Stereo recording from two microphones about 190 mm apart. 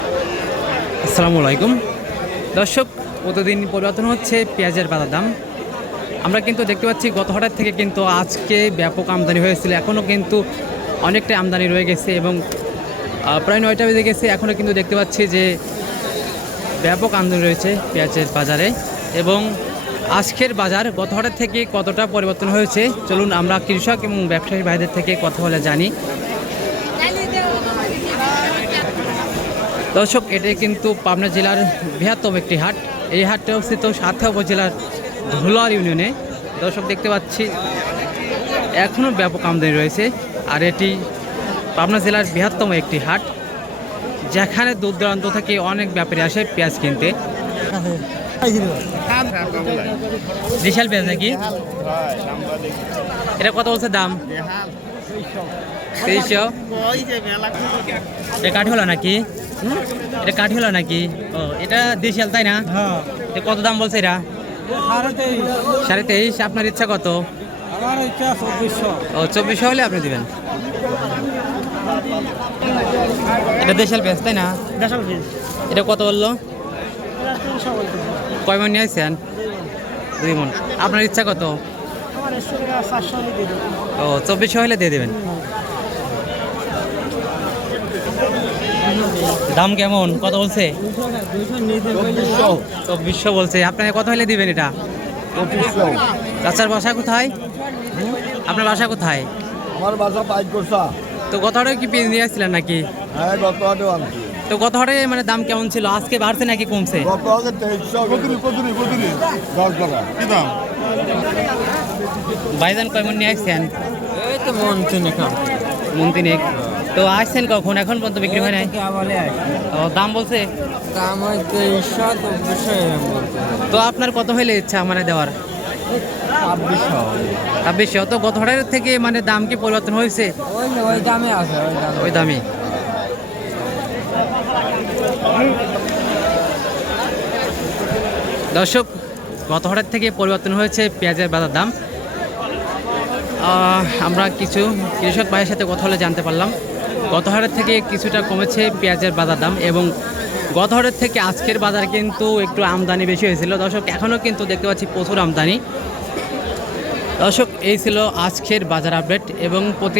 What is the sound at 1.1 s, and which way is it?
Speech, 15° left (ahead or behind).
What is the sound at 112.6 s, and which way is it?
A man's voice, centre (ahead or behind).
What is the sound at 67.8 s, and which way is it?
A man's voice, 35° right (ahead or behind).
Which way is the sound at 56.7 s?
90° right.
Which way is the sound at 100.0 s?
30° right (ahead or behind).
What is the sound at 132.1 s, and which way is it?
Speech, 20° right (ahead or behind).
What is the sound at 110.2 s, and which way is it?
Speech, 90° right.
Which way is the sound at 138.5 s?
Centre (ahead or behind).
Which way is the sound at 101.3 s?
15° right (ahead or behind).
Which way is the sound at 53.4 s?
10° right (ahead or behind).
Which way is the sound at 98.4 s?
5° right (ahead or behind).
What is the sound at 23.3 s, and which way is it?
A man's voice, 10° left (ahead or behind).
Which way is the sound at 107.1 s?
15° right (ahead or behind).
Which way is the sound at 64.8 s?
35° right (ahead or behind).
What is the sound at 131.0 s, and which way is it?
Speech, 35° right (ahead or behind).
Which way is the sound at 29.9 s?
10° left (ahead or behind).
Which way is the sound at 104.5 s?
10° right (ahead or behind).